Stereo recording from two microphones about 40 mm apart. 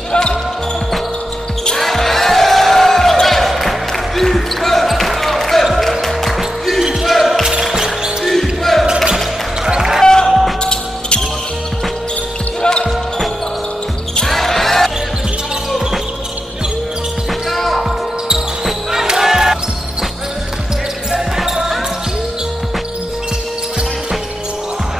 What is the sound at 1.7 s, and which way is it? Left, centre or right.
Basketball bounce, centre.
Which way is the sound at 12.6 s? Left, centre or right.
Left.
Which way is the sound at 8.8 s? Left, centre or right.
Centre.